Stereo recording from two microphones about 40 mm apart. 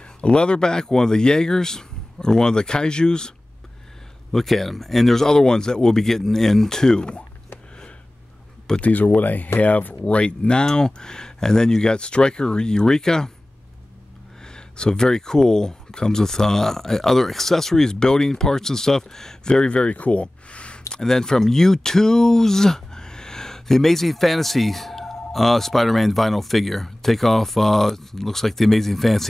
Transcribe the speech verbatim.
A leatherback, one of the Jaegers, or one of the Kaijus. Look at them. And there's other ones that we'll be getting in too. But these are what I have right now. And then you got Striker Eureka. So very cool. Comes with uh, other accessories, building parts and stuff. Very, very cool. And then from U two's The Amazing Fantasy uh, Spider-Man vinyl figure. Take off, uh, looks like The Amazing Fantasy.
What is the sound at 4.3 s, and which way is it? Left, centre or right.
Speech, centre.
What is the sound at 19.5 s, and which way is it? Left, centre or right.
Speech, left.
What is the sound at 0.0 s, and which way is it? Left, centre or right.
Speech, left.